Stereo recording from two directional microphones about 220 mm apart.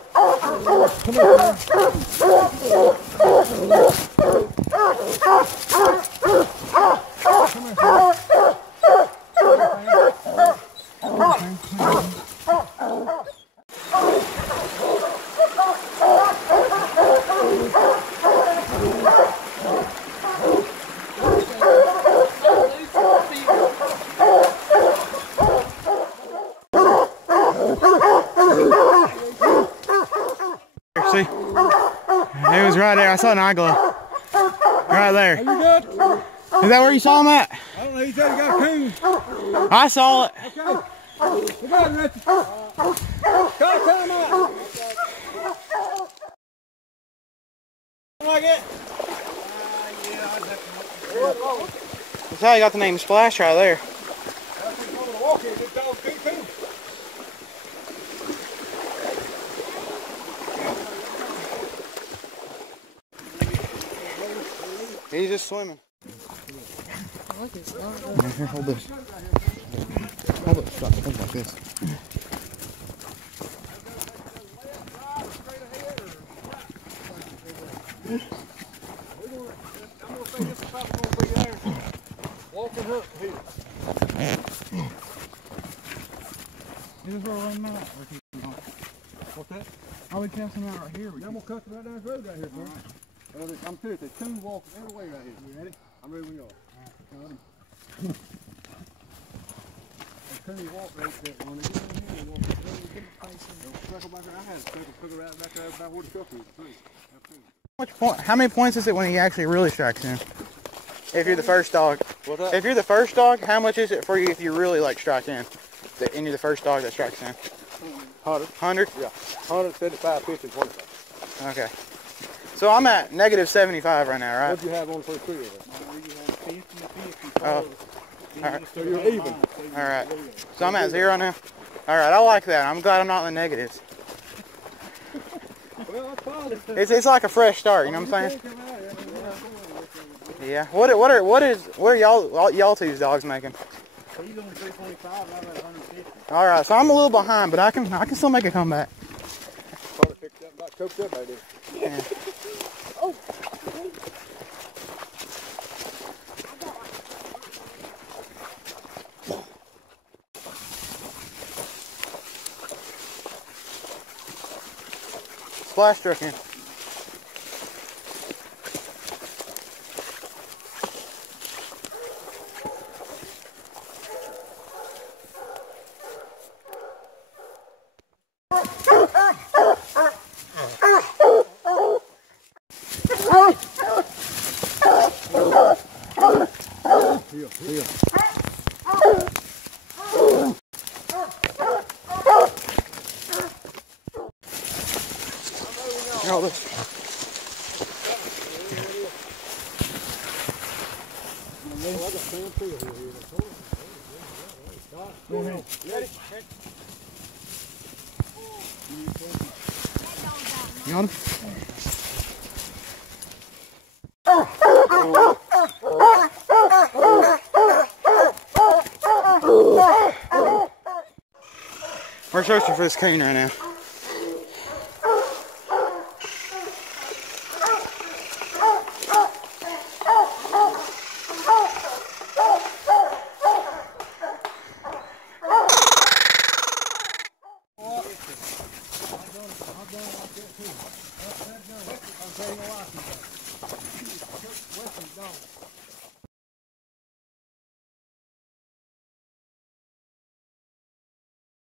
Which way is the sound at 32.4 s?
10° left (ahead or behind).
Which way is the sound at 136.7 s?
10° left (ahead or behind).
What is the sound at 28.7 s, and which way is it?
Dog, 25° left (ahead or behind).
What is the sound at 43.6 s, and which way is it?
Bow-wow, 45° left (ahead or behind).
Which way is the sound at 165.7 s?
15° left (ahead or behind).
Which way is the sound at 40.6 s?
30° left (ahead or behind).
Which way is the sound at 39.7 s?
10° left (ahead or behind).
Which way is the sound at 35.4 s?
30° left (ahead or behind).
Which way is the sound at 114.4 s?
Centre (ahead or behind).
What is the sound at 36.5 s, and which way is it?
Speech, 15° left (ahead or behind).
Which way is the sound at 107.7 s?
15° left (ahead or behind).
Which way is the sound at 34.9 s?
10° left (ahead or behind).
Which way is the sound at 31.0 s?
5° left (ahead or behind).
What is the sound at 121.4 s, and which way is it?
Speech, 10° left (ahead or behind).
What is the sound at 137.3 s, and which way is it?
Speech, 10° left (ahead or behind).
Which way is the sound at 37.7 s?
35° left (ahead or behind).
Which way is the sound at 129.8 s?
Centre (ahead or behind).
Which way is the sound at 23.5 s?
25° left (ahead or behind).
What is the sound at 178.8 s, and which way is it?
Dog, 50° left (ahead or behind).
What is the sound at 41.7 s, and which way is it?
Speech, 30° left (ahead or behind).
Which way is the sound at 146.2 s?
10° left (ahead or behind).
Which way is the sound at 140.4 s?
10° left (ahead or behind).